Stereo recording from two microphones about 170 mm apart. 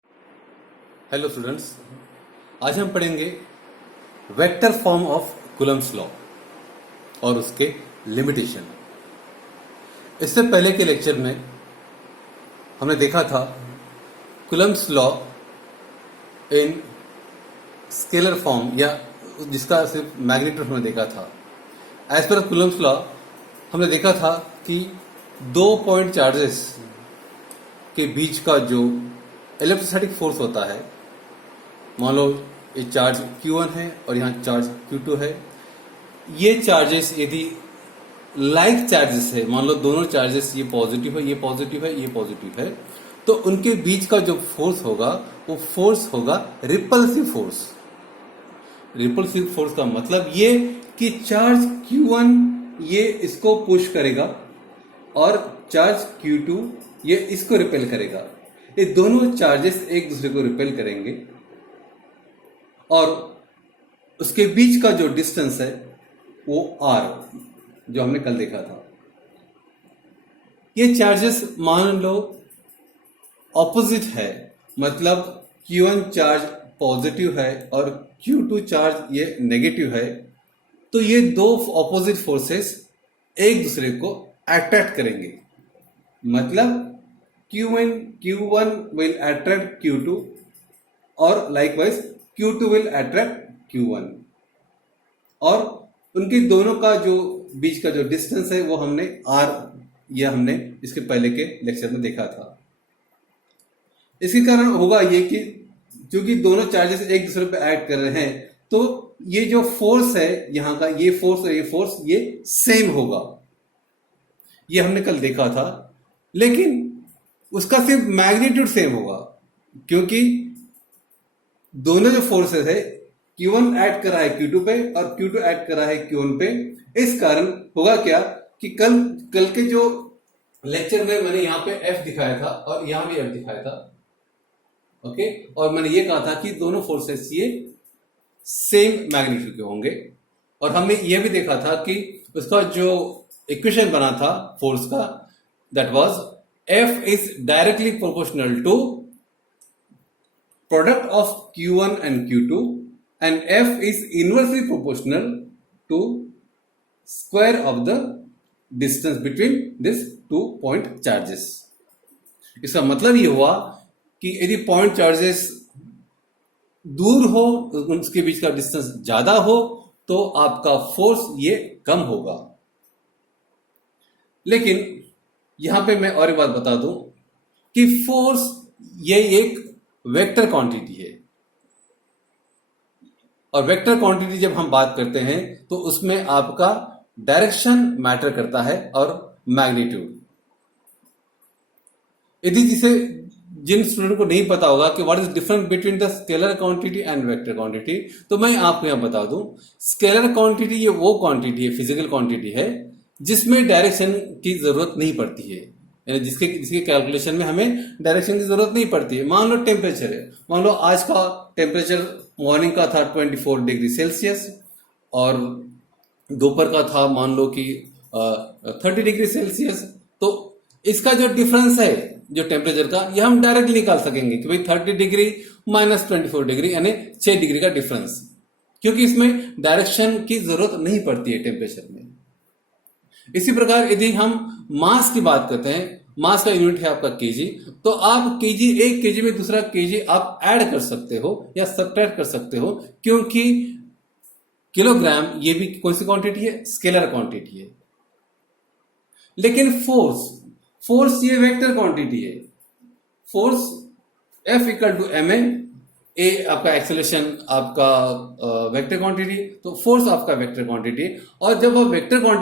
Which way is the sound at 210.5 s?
50° right (ahead or behind).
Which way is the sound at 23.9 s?
25° right (ahead or behind).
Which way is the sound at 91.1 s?
70° right (ahead or behind).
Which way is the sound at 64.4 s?
65° right (ahead or behind).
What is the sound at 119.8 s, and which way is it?
Speech, 50° right (ahead or behind).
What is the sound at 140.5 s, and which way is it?
A man's voice, 50° right (ahead or behind).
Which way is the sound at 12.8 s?
20° right (ahead or behind).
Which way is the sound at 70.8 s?
45° right (ahead or behind).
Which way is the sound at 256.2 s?
55° right (ahead or behind).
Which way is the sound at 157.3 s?
65° right (ahead or behind).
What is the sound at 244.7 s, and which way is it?
Speech, 30° right (ahead or behind).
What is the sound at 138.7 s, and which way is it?
A man's voice, 45° right (ahead or behind).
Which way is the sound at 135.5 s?
60° right (ahead or behind).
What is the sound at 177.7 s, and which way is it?
Speech, 55° right (ahead or behind).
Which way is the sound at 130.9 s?
55° right (ahead or behind).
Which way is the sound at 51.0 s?
65° right (ahead or behind).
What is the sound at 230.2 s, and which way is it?
Speech, 50° right (ahead or behind).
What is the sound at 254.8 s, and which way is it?
A man's voice, 70° right (ahead or behind).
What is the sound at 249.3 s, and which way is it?
Speech, 45° right (ahead or behind).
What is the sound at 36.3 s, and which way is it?
A man's voice, 40° right (ahead or behind).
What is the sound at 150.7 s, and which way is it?
Speech, 70° right (ahead or behind).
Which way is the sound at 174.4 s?
75° right (ahead or behind).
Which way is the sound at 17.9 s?
20° right (ahead or behind).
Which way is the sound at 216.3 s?
55° right (ahead or behind).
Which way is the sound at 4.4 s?
20° right (ahead or behind).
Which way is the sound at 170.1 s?
50° right (ahead or behind).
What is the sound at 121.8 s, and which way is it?
Speech, 60° right (ahead or behind).